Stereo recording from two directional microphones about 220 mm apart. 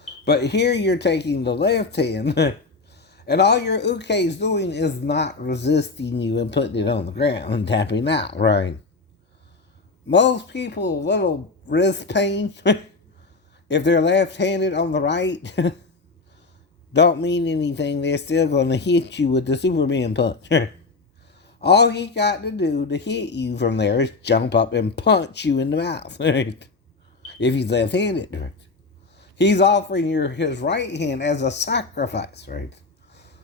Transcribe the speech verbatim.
But here you're taking the left hand, and all your uke is doing is not resisting you and putting it on the ground and tapping out, right? Most people, little wrist pain, if they're left-handed on the right, don't mean anything. They're still going to hit you with the Superman punch. All he got to do to hit you from there is jump up and punch you in the mouth. If he's left-handed, right? He's offering your his right hand as a sacrifice, right?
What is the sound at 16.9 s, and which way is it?
Speech, 50° left (ahead or behind).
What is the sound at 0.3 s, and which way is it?
A man's voice, 50° left (ahead or behind).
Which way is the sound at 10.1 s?
55° left (ahead or behind).